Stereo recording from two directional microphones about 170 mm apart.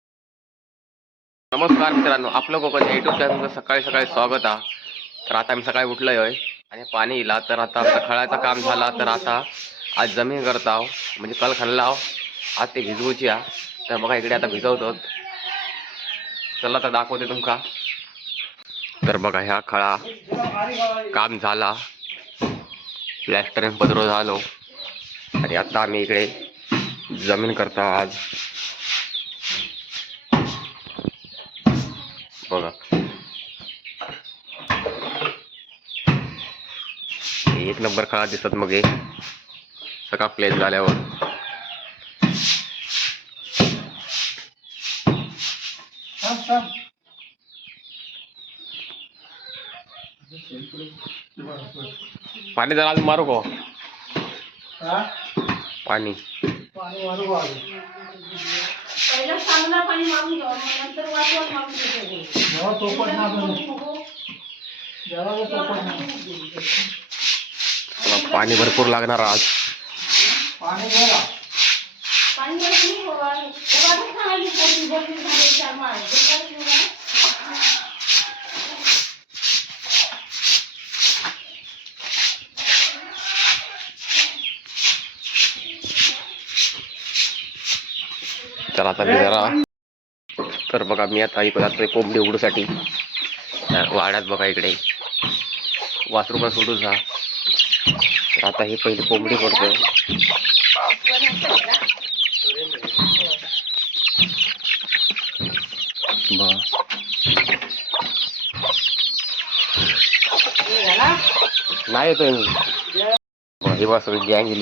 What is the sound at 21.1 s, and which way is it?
Speech, 20° left (ahead or behind).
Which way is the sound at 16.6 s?
Centre (ahead or behind).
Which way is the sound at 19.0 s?
15° left (ahead or behind).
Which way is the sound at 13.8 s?
20° right (ahead or behind).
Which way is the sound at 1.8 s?
5° left (ahead or behind).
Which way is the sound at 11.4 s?
Centre (ahead or behind).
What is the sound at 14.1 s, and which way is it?
Speech, 5° right (ahead or behind).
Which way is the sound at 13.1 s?
Centre (ahead or behind).